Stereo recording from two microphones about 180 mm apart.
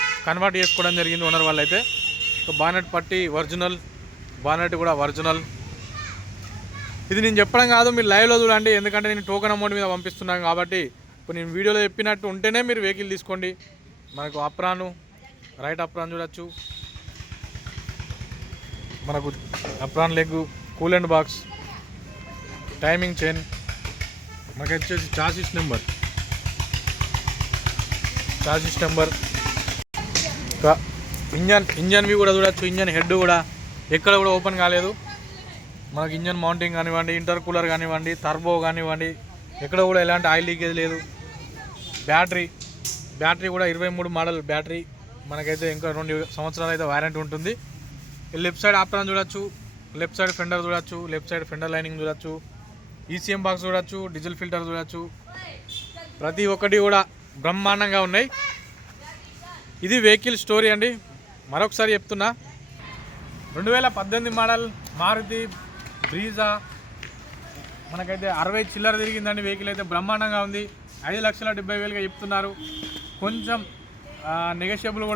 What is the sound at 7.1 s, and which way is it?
A man's voice, 10° left (ahead or behind).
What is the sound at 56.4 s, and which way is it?
A man's voice, 5° left (ahead or behind).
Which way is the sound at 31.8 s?
5° left (ahead or behind).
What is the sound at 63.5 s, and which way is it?
A man's voice, 10° left (ahead or behind).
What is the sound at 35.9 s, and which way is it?
Speech, centre (ahead or behind).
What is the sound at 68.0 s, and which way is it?
A man's voice, 10° left (ahead or behind).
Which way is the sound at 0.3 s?
5° right (ahead or behind).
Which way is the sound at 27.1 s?
35° right (ahead or behind).